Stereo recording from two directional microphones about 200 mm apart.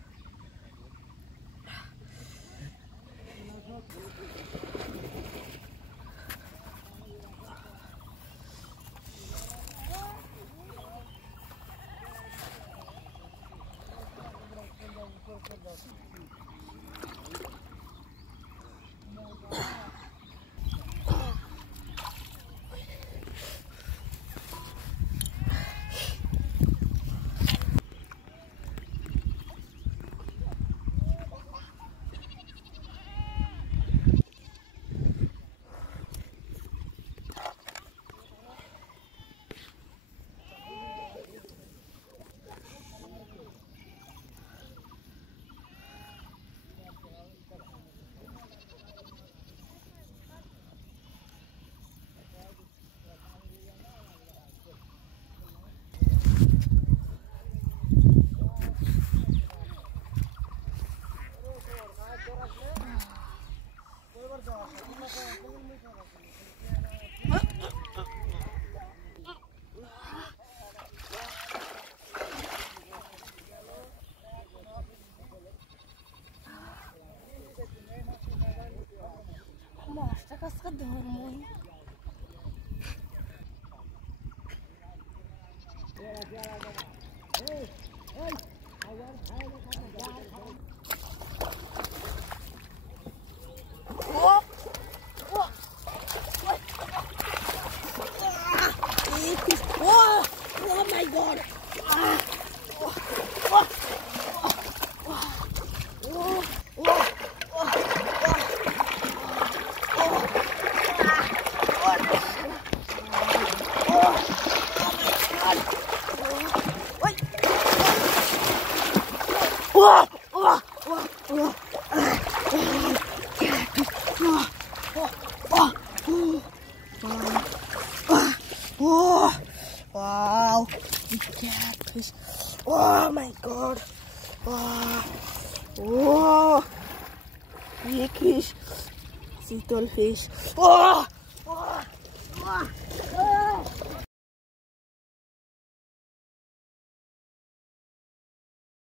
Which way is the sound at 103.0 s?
10° left (ahead or behind).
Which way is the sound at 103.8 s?
5° left (ahead or behind).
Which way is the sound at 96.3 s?
15° right (ahead or behind).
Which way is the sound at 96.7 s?
Centre (ahead or behind).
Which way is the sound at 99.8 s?
50° left (ahead or behind).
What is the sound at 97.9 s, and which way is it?
Splash, 5° right (ahead or behind).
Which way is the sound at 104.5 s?
15° right (ahead or behind).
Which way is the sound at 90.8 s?
25° right (ahead or behind).